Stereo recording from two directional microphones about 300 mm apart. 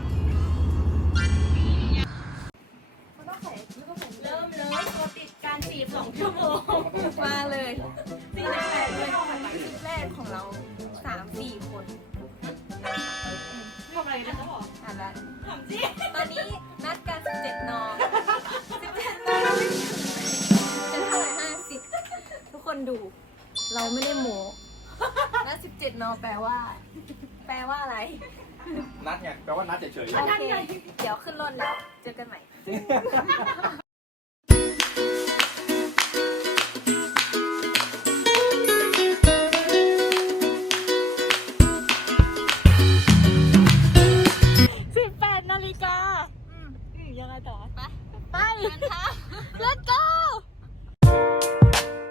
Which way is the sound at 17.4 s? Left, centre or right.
Centre.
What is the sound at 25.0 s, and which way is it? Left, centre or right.
Chuckle, centre.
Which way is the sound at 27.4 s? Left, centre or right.
Centre.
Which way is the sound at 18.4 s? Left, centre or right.
Centre.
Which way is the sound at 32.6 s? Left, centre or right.
Centre.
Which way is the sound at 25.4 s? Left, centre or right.
Centre.